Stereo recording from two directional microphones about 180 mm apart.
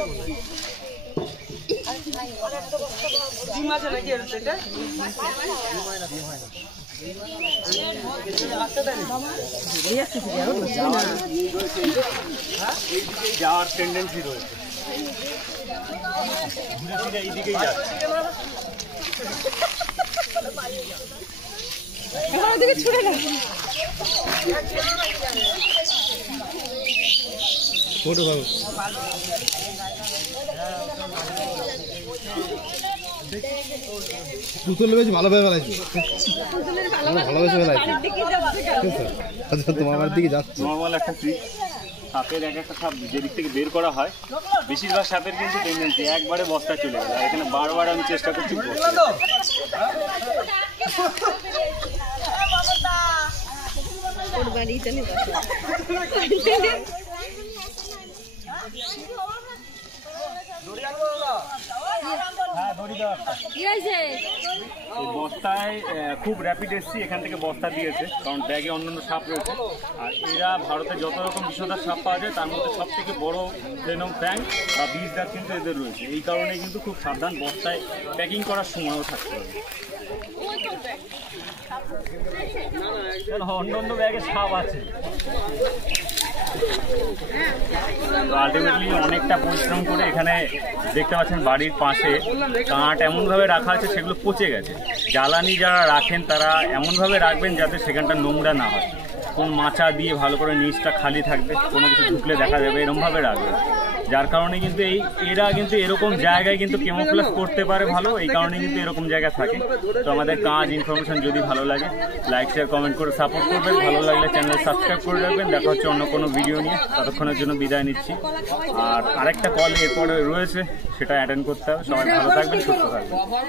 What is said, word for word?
যাওয়ার টেন্ডেন্সি রয়েছে এইদিকেই যাচ্ছে ওদিকে ছুড়ে না ফটো বাবু পুতুলের বেশ ভালোভাবে বেলাইছে ভালোবেসে বেলাইছে আচ্ছা তোমার দিকে যাচ্ছে নর্মাল একটা ট্রিক সাপের এক একটা সাপ যেদিক থেকে বের করা হয় বেশিরভাগ সাপের কিন্তু টেন্ডেন্সি একবারে বস্তা চলে গেল আর এখানে বারবার আমি চেষ্টা করছি বস্তায় খুব র্যাপিড এসছি এখান থেকে বস্তা দিয়েছে কারণ ব্যাগে অন্যান্য সাপ রয়েছে আর এরা ভারতে যত রকম বিষধর সাপ পাওয়া যায় তার মধ্যে সব থেকে বড় ভেনম ফ্যাং বা বিষ দাঁত কিন্তু এদের রয়েছে এই কারণে কিন্তু খুব সাবধান বস্তায় প্যাকিং করার সময়ও থাকতে হবে অন্য অন্য ব্যাগে সাপ আছে আলটিমেটলি অনেকটা পরিশ্রম করে এখানে দেখতে পাচ্ছেন বাড়ির পাশে কাঠ এমনভাবে রাখা আছে সেগুলো পচে গেছে জ্বালানি যারা রাখেন তারা এমনভাবে রাখবেন যাতে সেখানটা নোংরা না হয় কোন মাচা দিয়ে ভালো করে নিচটা খালি থাকবে কোনো কিছু ঢুকলে দেখা যাবে এরকমভাবে রাখবেন যার কারণে কিন্তু এই এরা কিন্তু এরকম জায়গায় কিন্তু ক্যামোফ্লেজ করতে পারে ভালো এই কারণে কিন্তু এরকম জায়গায় থাকে তো আমাদের কাজ ইনফরমেশন যদি ভালো লাগে লাইক শেয়ার কমেন্ট করে সাপোর্ট করবেন ভালো লাগলে চ্যানেল সাবস্ক্রাইব করে রাখবেন দেখা হচ্ছে অন্য কোনো ভিডিও নিয়ে ততক্ষণের জন্য বিদায় নিচ্ছি আর আরেকটা কল এরপরে রয়েছে সেটা অ্যাটেন্ড করতে হবে সবাই ভালো থাকবেন সুস্থ থাকবেন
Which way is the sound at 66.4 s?
15° left (ahead or behind).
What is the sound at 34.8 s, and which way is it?
A man's voice, 85° left.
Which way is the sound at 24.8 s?
5° left (ahead or behind).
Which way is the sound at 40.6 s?
5° right (ahead or behind).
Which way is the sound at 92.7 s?
10° left (ahead or behind).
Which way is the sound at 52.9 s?
20° left (ahead or behind).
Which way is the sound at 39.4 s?
70° left (ahead or behind).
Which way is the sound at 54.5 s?
80° left.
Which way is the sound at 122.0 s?
60° left (ahead or behind).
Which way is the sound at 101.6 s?
40° left (ahead or behind).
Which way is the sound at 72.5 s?
35° left (ahead or behind).